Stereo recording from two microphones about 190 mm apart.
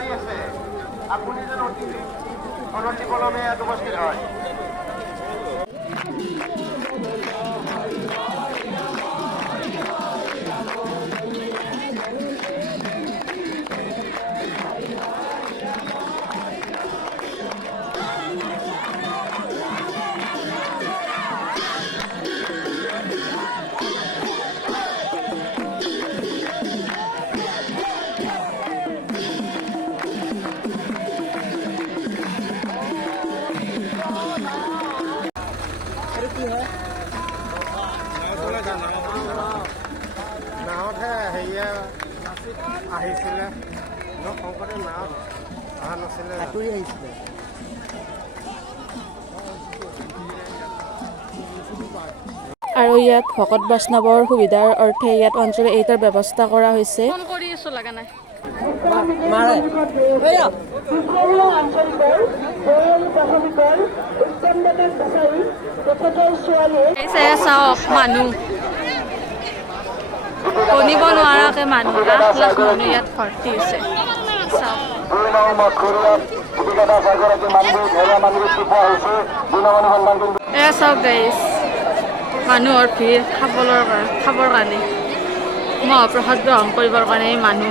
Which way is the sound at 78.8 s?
10° left (ahead or behind).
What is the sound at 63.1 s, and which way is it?
Speech, 40° right (ahead or behind).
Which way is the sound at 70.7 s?
5° right (ahead or behind).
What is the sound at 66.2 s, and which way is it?
Speech, 30° right (ahead or behind).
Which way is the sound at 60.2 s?
30° right (ahead or behind).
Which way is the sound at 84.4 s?
5° right (ahead or behind).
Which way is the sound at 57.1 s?
15° left (ahead or behind).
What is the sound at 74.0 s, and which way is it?
Chatter, 35° left (ahead or behind).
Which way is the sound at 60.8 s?
45° right (ahead or behind).